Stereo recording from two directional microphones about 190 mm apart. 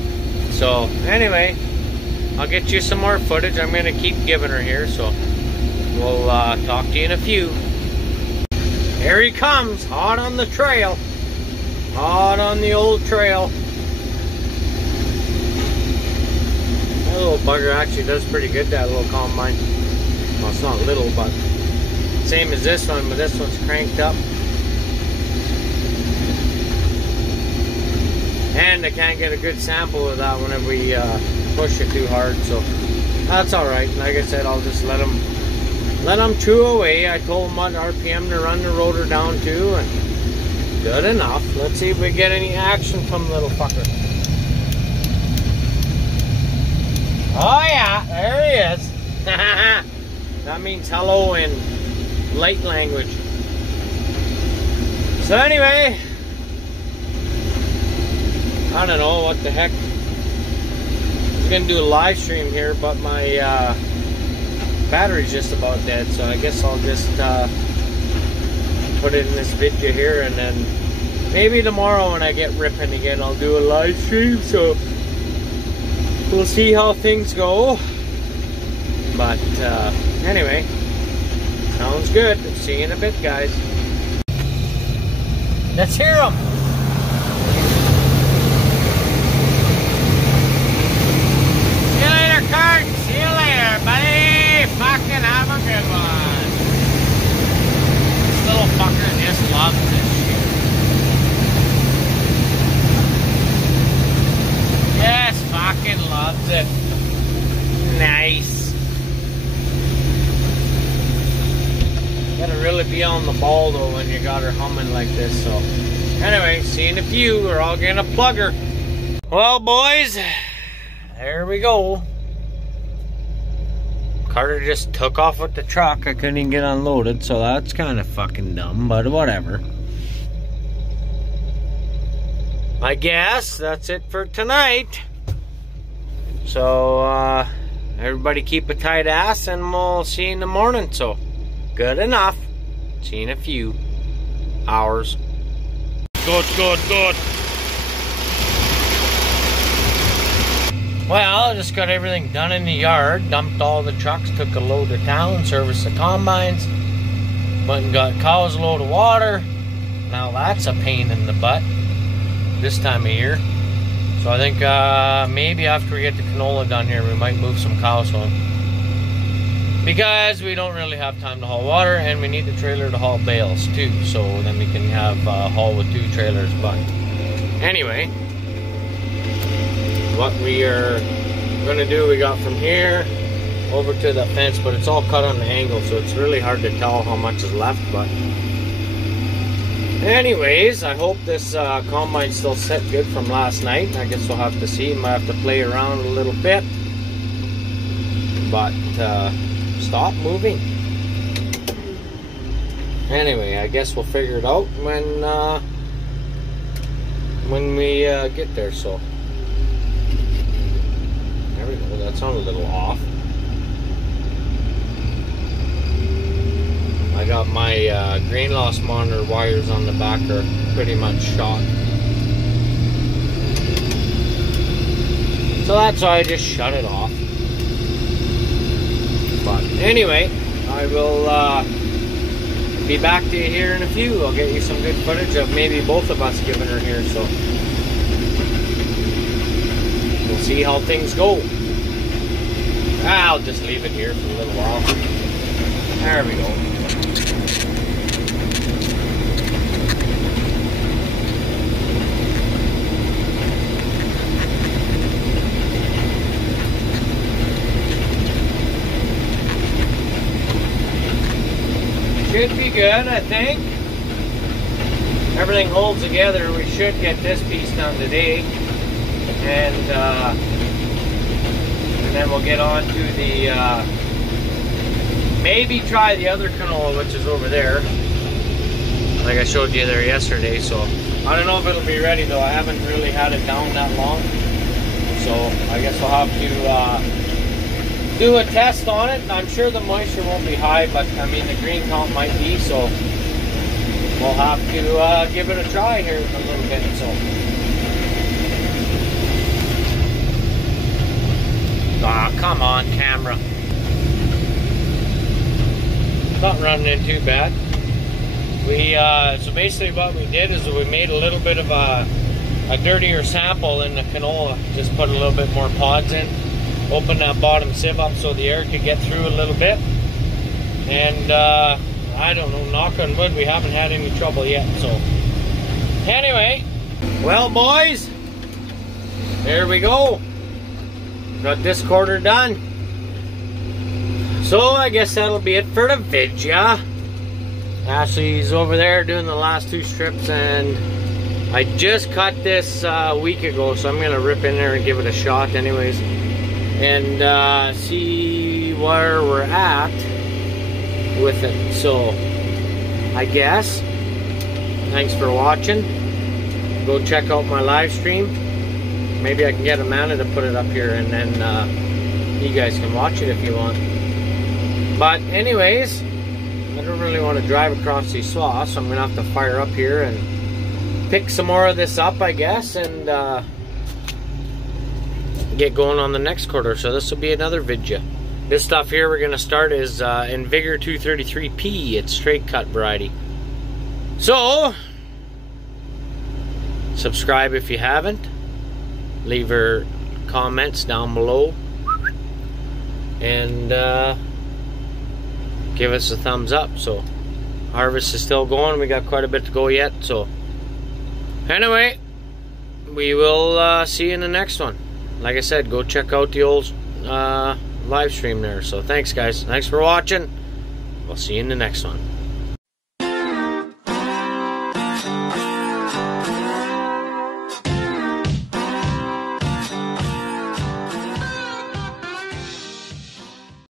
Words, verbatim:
So anyway, I'll get you some more footage. I'm going to keep giving her here, so we'll uh, talk to you in a few. Here he comes, hot on the trail. Hot on the old trail. That little bugger actually does pretty good, that little combine. Well, it's not little, but same as this one, but this one's cranked up. And I can't get a good sample of that whenever we uh, push it too hard, so that's alright. Like I said, I'll just let them let them chew away. I told them what R P M to run the rotor down to, and good enough. Let's see if we get any action from the little fucker. Oh yeah, there he is. That means hello in light language. So anyway, I don't know what the heck. I'm gonna do a live stream here, but my uh, battery's just about dead, so I guess I'll just uh, put it in this video here, and then maybe tomorrow when I get ripping again, I'll do a live stream. So we'll see how things go. But uh, anyway, sounds good. See you in a bit, guys. Let's hear them. See you later, Kurt. See you later, buddy. Fucking have a good one. This little fucker just loves this shit. Just fucking loves it. Nice. Gotta really be on the ball though when you got her humming like this. So anyway, see you in a few. We're all gonna plug her. Well, boys, there we go. Carter just took off with the truck. I couldn't even get unloaded, so that's kind of fucking dumb, but whatever. I guess that's it for tonight. So uh, everybody keep a tight ass, and we'll see you in the morning. So good enough. See you in a few hours. Good, good, good. Well, I just got everything done in the yard. Dumped all the trucks, took a load to town, serviced the combines. Went and got cows a load of water. Now that's a pain in the butt this time of year. So I think uh, maybe after we get the canola done here, we might move some cows home. Because we don't really have time to haul water, and we need the trailer to haul bales too, so then we can have uh, haul with two trailers. But anyway, what we are going to do, we got from here over to the fence, but it's all cut on the angle, so it's really hard to tell how much is left. But anyways, I hope this uh, combine's still set good from last night. I guess we'll have to see. Might have to play around a little bit, but uh, stop moving. Anyway, I guess we'll figure it out when uh, when we uh, get there. So there we go. That sounded a little off. I got my uh, grain loss monitor wires on the back are pretty much shot. So that's why I just shut it off. But anyway, I will uh, be back to you here in a few. I'll get you some good footage of maybe both of us giving her here. So we'll see how things go. I'll just leave it here for a little while. There we go. Should be good, I think. Everything holds together. We should get this piece done today, and uh, and then we'll get on to the uh, maybe try the other canola, which is over there, like I showed you there yesterday. So I don't know if it'll be ready though. I haven't really had it down that long, so I guess I'll have to uh, do a test on it. I'm sure the moisture won't be high, but I mean the green count might be, so we'll have to uh, give it a try here in a little bit. So, ah, come on, camera. Not running in too bad. We uh, so basically what we did is we made a little bit of a, a dirtier sample in the canola. Just put a little bit more pods in. Open that bottom sieve up so the air could get through a little bit, and uh, I don't know, knock on wood, we haven't had any trouble yet. So anyway, well boys, there we go, got this quarter done. So I guess that'll be it for the vid, yeah. Ashley's over there doing the last two strips, and I just cut this a uh, week ago, so I'm gonna rip in there and give it a shot anyways, and uh, see where we're at with it. So I guess thanks for watching. Go check out my live stream. Maybe I can get Amanda to put it up here, and then uh, you guys can watch it if you want. But anyways, I don't really want to drive across these swaths, so I'm gonna have to fire up here and pick some more of this up, I guess, and uh, get going on the next quarter. So this will be another video. This stuff here we're gonna start is uh, in Vigor two thirty-three P. It's straight cut variety. So subscribe if you haven't. Leave your comments down below, and uh, give us a thumbs up. So harvest is still going. We got quite a bit to go yet. So anyway, we will uh, see you in the next one. Like I said, go check out the old uh, live stream there. So thanks guys. Thanks for watching. We'll see you in the next one.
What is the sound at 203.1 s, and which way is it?
Speech, 20° right (ahead or behind).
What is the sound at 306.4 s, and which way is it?
Speech, 40° left (ahead or behind).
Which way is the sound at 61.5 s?
25° right (ahead or behind).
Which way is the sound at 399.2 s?
Centre (ahead or behind).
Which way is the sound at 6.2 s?
5° left (ahead or behind).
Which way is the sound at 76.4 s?
20° right (ahead or behind).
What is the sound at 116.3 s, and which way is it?
Speech, 10° right (ahead or behind).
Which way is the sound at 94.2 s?
Centre (ahead or behind).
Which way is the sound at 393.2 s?
20° right (ahead or behind).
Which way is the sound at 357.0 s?
5° right (ahead or behind).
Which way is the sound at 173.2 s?
5° right (ahead or behind).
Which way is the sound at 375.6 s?
Centre (ahead or behind).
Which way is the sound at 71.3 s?
15° right (ahead or behind).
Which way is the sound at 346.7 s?
20° right (ahead or behind).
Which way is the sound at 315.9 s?
40° left (ahead or behind).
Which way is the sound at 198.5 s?
15° right (ahead or behind).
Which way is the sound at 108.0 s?
10° left (ahead or behind).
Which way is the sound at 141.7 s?
15° left (ahead or behind).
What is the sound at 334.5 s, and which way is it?
Speech, 10° right (ahead or behind).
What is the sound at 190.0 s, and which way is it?
Speech, 15° right (ahead or behind).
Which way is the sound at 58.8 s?
25° right (ahead or behind).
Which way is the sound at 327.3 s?
20° right (ahead or behind).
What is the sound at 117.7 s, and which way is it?
A man's voice, centre (ahead or behind).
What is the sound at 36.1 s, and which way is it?
Speech, 15° right (ahead or behind).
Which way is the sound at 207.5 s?
5° right (ahead or behind).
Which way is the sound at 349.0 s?
5° right (ahead or behind).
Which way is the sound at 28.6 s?
15° right (ahead or behind).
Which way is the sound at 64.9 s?
20° right (ahead or behind).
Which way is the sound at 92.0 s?
5° left (ahead or behind).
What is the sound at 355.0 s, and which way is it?
Speech, 5° right (ahead or behind).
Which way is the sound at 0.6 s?
5° left (ahead or behind).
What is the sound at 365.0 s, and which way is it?
Speech, 10° right (ahead or behind).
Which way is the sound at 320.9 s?
40° left (ahead or behind).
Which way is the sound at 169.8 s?
Centre (ahead or behind).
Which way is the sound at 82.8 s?
10° right (ahead or behind).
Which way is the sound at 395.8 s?
5° right (ahead or behind).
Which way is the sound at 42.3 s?
10° right (ahead or behind).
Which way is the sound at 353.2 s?
15° right (ahead or behind).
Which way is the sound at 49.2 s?
10° right (ahead or behind).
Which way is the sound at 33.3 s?
20° right (ahead or behind).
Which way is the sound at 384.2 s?
5° right (ahead or behind).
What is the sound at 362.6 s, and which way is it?
Speech, 5° right (ahead or behind).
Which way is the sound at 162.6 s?
Centre (ahead or behind).